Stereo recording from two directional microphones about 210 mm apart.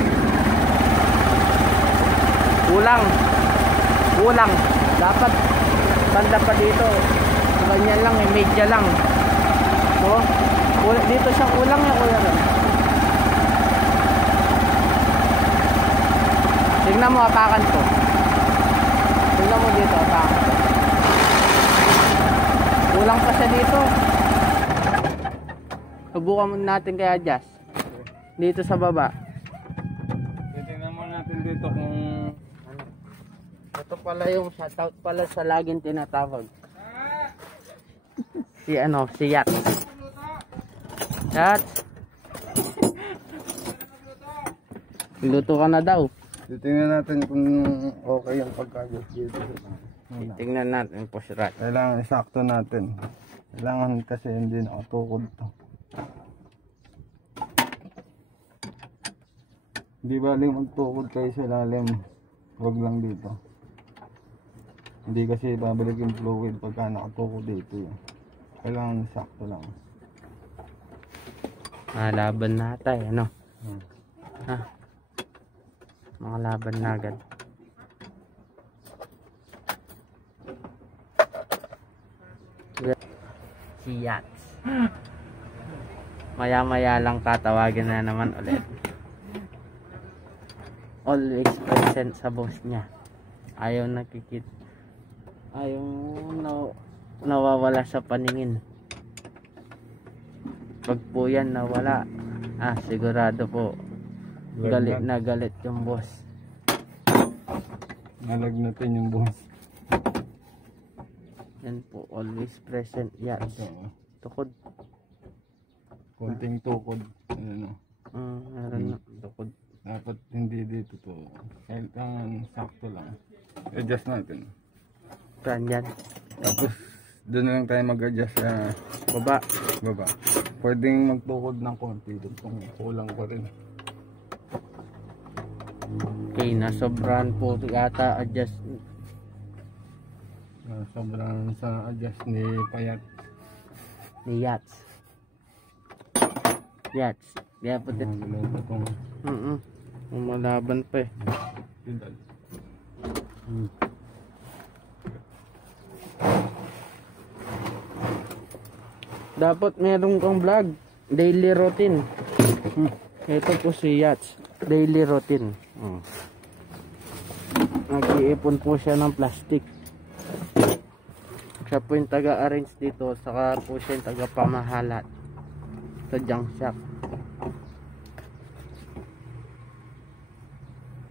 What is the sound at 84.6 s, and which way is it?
Speech, 35° right (ahead or behind).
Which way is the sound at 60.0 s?
35° right (ahead or behind).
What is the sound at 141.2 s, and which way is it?
Speech, 40° right (ahead or behind).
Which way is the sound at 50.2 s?
15° right (ahead or behind).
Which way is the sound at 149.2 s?
20° right (ahead or behind).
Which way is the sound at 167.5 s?
5° right (ahead or behind).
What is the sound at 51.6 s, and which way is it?
Speech, 50° right (ahead or behind).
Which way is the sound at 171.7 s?
10° right (ahead or behind).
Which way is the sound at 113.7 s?
20° right (ahead or behind).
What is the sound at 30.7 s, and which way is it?
Music, 35° right (ahead or behind).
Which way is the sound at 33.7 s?
15° right (ahead or behind).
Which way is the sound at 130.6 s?
50° right (ahead or behind).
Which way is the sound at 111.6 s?
15° right (ahead or behind).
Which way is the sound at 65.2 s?
35° right (ahead or behind).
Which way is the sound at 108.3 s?
40° right (ahead or behind).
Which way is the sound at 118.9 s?
20° right (ahead or behind).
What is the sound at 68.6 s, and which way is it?
Speech, 35° right (ahead or behind).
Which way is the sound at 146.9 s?
10° right (ahead or behind).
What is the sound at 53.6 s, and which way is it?
Speech, 30° right (ahead or behind).